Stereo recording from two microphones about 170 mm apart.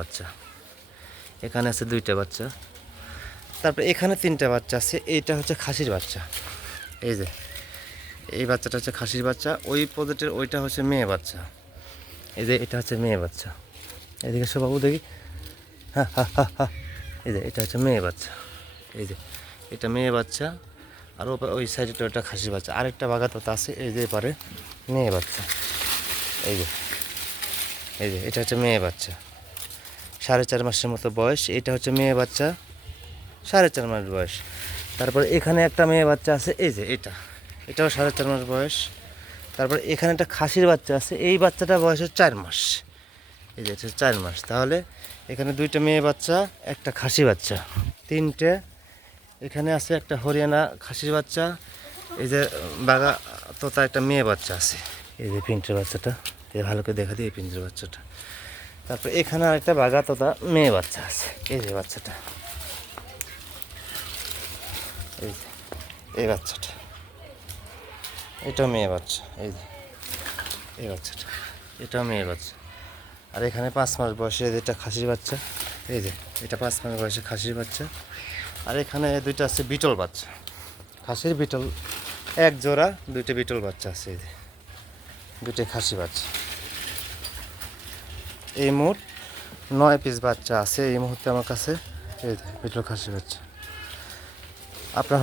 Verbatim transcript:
বাচ্চা, এখানে আছে দুইটা বাচ্চা, তারপরে এখানে তিনটা বাচ্চা আছে। এইটা হচ্ছে খাসির বাচ্চা, এই যে এই বাচ্চাটা হচ্ছে খাসির বাচ্চা, ওই প্রজাতির ওইটা হচ্ছে মেয়ে বাচ্চা, এই যে এটা হচ্ছে মেয়ে বাচ্চা। এদিকে সব বাবু দেখি, হ্যাঁ হা হা হা, এই যে এটা হচ্ছে মেয়ে বাচ্চা, এই যে এটা মেয়ে বাচ্চা, আর ওই সাইডেটা ওটা খাসির বাচ্চা। আরেকটা বাগাতোতা আছে, এই যে পারে মেয়ে বাচ্চা, এই যে এই যে এটা হচ্ছে মেয়ে বাচ্চা, সাড়ে চার মাসের মতো বয়স। এটা হচ্ছে মেয়ে বাচ্চা, সাড়ে চার মাস বয়স। তারপর এখানে একটা মেয়ে বাচ্চা আছে, এই যে এটা এটাও সাড়ে চার মাস বয়স। তারপর এখানে একটা খাসির বাচ্চা আছে, এই বাচ্চাটা বয়স হচ্ছে চার মাস, এই যে এটা চার মাস। তাহলে এখানে দুইটা মেয়ে বাচ্চা, একটা খাসি বাচ্চা, তিনটে। এখানে আছে একটা হরিয়ানা খাসির বাচ্চা, এই যে বাঘা তোতা একটা মেয়ে বাচ্চা আছে, এই যে পিন্টের বাচ্চাটা, এই ভালো করে দেখা দিই এই পিন্টের বাচ্চাটা। তারপর এখানে আরেকটা বাঘা তোতা মেয়ে বাচ্চা আছে, এই যে বাচ্চাটা, এই যে এই বাচ্চাটা, এটাও মেয়ে বাচ্চা, এই যে এই বাচ্চাটা, এটাও মেয়ে বাচ্চা। আর এখানে পাঁচ মাস বয়সে যেটা খাসির বাচ্চা, এই যে এটা পাঁচ মাস বয়সে খাসির বাচ্চা। আর এখানে দুইটা আছে বিটল বাচ্চা, খাসির বিটল, এক জোড়া দুইটা বিটল বাচ্চা আছে, এই যে দুইটা খাসি বাচ্চা। এই মোট নয় পিস বাচ্চা আছে এই মুহূর্তে আমার কাছে, এই যে বিটল খাসি বাচ্চা। আপনার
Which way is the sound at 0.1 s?
10° left (ahead or behind).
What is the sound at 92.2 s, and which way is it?
Speech, centre (ahead or behind).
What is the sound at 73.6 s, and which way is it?
Speech, 20° left (ahead or behind).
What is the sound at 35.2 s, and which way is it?
Speech, 15° left (ahead or behind).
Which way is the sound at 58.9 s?
15° left (ahead or behind).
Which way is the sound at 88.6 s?
5° left (ahead or behind).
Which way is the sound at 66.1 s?
5° right (ahead or behind).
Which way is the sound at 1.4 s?
5° left (ahead or behind).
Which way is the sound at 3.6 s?
5° left (ahead or behind).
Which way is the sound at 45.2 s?
Centre (ahead or behind).